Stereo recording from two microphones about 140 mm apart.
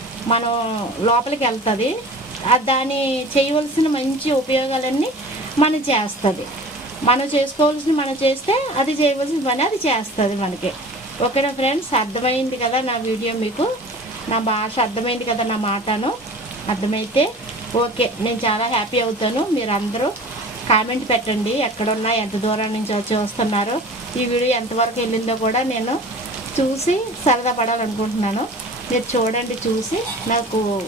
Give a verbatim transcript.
మనం లోపలికి వెళ్తుంది. దాన్ని చేయవలసిన మంచి ఉపయోగాలన్నీ మనం చేస్తుంది. మనం చేసుకోవాల్సిన మనం చేస్తే అది చేయవలసిన పని అది చేస్తుంది మనకి. ఓకేనా ఫ్రెండ్స్, అర్థమైంది కదా నా వీడియో మీకు, నా భాష అర్థమైంది కదా, నా మాటను అర్థమైతే ఓకే, నేను చాలా హ్యాపీ అవుతాను. మీరు అందరూ కామెంట్ పెట్టండి, ఎక్కడున్నా ఎంత దూరం నుంచి వచ్చి వస్తున్నారో, ఈ వీడియో ఎంతవరకు వెళ్ళిందో కూడా నేను చూసి సరదా పడాలనుకుంటున్నాను. మీరు చూడండి, చూసి నాకు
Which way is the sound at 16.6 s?
40° left (ahead or behind).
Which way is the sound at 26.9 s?
60° left (ahead or behind).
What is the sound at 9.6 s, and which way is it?
Speech, 45° left (ahead or behind).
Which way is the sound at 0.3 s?
45° left (ahead or behind).